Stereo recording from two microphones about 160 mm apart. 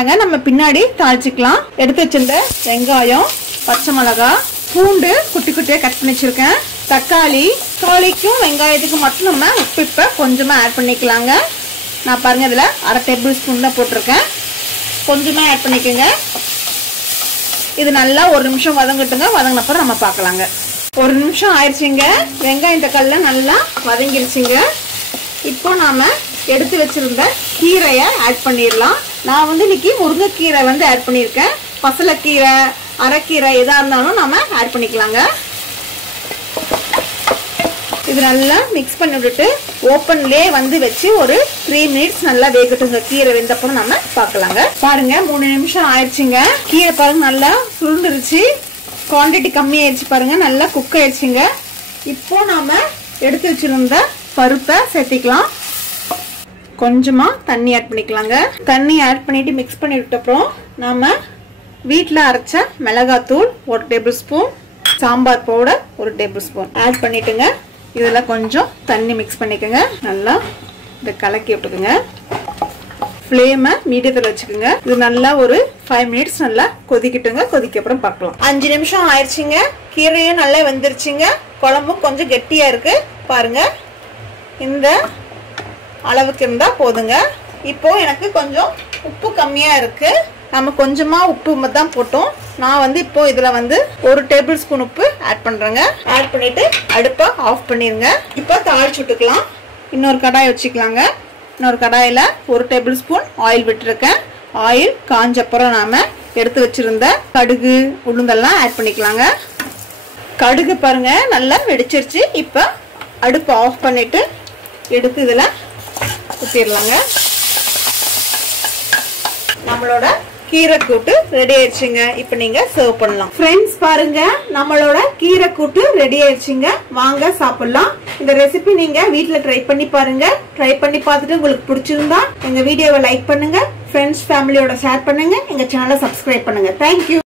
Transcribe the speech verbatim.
நம்ம பின்னாடி தாளிச்சுக்கலாம். எடுத்து வச்சிருந்த வெங்காயம், பச்சை மிளகாய், பூண்டு குட்டி குட்டியா கட் பண்ணி வச்சிருக்கேன், தக்காளி. தக்காளிக்கும் வெங்காயத்துக்கும் மட்டும் நம்ம உப்பு இப்ப கொஞ்சமா ஆட் பண்ணிக்கலாங்க. நான் பாருங்க இதுல அரை டேபிள் ஸ்பூன் தான் போட்டிருக்கேன். கொஞ்சமா ஆட் பண்ணிக்கோங்க. இது நல்லா ஒரு நிமிஷம் வதங்கட்டுங்க. வதங்கின அப்புறம் நம்ம பார்க்கலாங்க. ஒரு நிமிஷம் ஆயிடுச்சுங்க. வெங்காயம் தக்காளி நல்லா வதங்கிருச்சுங்க. இப்போ நாம எடுத்து வச்சிருந்த கீரையை ஆட் பண்ணிடலாம். நான் வந்து இன்னைக்கு முருங்கைக்கீரை வந்து ஆட் பண்ணியிருக்கேன். பசலைக்கீரை, அரைக்கீரை எதா இருந்தாலும் நாம ஆட் பண்ணிக்கலாங்க. இது நல்லா மிக்ஸ் பண்ணி விட்டுட்டு ஓப்பன்லேயே வந்து வச்சு ஒரு த்ரீ மினிட்ஸ் நல்லா வேகட்டுங்க. கீரை வெந்தப்பறம் நம்ம பார்க்கலாங்க. பாருங்க மூணு நிமிஷம் ஆயிடுச்சுங்க. கீரை பாருங்க நல்லா சுருண்டுருச்சு. குவான்டிட்டி கம்மி ஆயிடுச்சு பாருங்க. நல்லா குக் ஆயிடுச்சுங்க. இப்போ நாம எடுத்து வச்சிருந்த பருப்பை சேர்த்திக்கலாம். கொஞ்சமா தண்ணி ஆட் பண்ணிக்கலாங்க. தண்ணி ஆட் பண்ணிட்டு மிக்ஸ் பண்ணி விட்ட அப்புறம் நாம வீட்டில் அரைச்ச மிளகாத்தூள் ஒரு டேபிள் ஸ்பூன், சாம்பார் பவுடர் ஒரு டேபிள் ஸ்பூன் ஆட் பண்ணிட்டுங்க. இதெல்லாம் கொஞ்சம் தண்ணி மிக்ஸ் பண்ணிக்கோங்க. நல்லா இதை கலக்கி விட்டுக்குங்க. ஃப்ளேமை மீடியத்தில் வச்சுக்கோங்க. இது நல்லா ஒரு ஃபைவ் மினிட்ஸ் நல்லா கொதிக்கிட்டுங்க. கொதிக்க அப்புறம் பார்க்கலாம். அஞ்சு நிமிஷம் ஆயிடுச்சுங்க. கீரையும் நல்லா வெந்துருச்சுங்க. குழம்பும் கொஞ்சம் கெட்டியா இருக்கு பாருங்க. இந்த அளவுக்கு இருந்தா போதுங்க. இப்போ எனக்கு கொஞ்சம் உப்பு கம்மியா இருக்கு. நம்ம கொஞ்சமா உப்பு தான் போட்டோம். நான் வந்து இப்போ இதுல வந்து ஒரு டேபிள் ஸ்பூன் உப்பு ஆட் பண்றேங்க. ஆட் பண்ணிட்டு அடுப்பை ஆஃப் பண்ணிருங்க. இப்போ தாளிச்சு விட்டுக்கலாம். இன்னொரு கடாய் வச்சுக்கலாங்க. இன்னொரு கடாயில ஒரு டேபிள் ஸ்பூன் ஆயில் விட்டுருக்கேன். ஆயில் காஞ்சப்புறம் நாம எடுத்து வச்சிருந்த கடுகு, உளுந்தெல்லாம் ஆட் பண்ணிக்கலாங்க. கடுகு பாருங்க நல்லா வெடிச்சிருச்சு. இப்போ அடுப்பை ஆஃப் பண்ணிட்டு எடுத்து இதுல ஊத்திடலாங்க. நம்மளோட கீரை கூட்டு ரெடி ஆயிடுச்சுங்க. இப்போ நீங்க சர்வ் பண்ணலாம். ஃப்ரெண்ட்ஸ் பாருங்க நம்மளோட கீரை கூட்டு ரெடி ஆயிடுச்சுங்க. வாங்க சாப்பிடலாம். இந்த ரெசிபி நீங்க வீட்ல ட்ரை பண்ணி பாருங்க. ட்ரை பண்ணி பார்த்துட்டு உங்களுக்கு பிடிச்சிருந்தா எங்க வீடியோவை லைக் பண்ணுங்க, ஃப்ரெண்ட்ஸ் ஃபேமிலியோட ஷேர் பண்ணுங்க, எங்க சேனலை சப்ஸ்கிரைப் பண்ணுங்க. தேங்க்யூ.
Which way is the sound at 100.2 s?
50° left (ahead or behind).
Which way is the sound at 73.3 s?
25° left (ahead or behind).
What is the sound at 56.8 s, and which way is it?
Speech, 25° left (ahead or behind).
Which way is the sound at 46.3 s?
30° left (ahead or behind).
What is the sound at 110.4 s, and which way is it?
Speech, 25° left (ahead or behind).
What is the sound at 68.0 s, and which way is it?
Speech, 20° left (ahead or behind).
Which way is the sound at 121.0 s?
50° left (ahead or behind).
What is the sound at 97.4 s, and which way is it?
A woman's voice, 35° left (ahead or behind).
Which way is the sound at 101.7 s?
30° left (ahead or behind).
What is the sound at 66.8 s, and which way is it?
Stir, 40° left (ahead or behind).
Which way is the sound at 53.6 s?
45° left (ahead or behind).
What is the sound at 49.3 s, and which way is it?
Stir, 40° left (ahead or behind).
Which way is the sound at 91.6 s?
30° left (ahead or behind).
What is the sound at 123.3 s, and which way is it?
A woman's voice, 15° left (ahead or behind).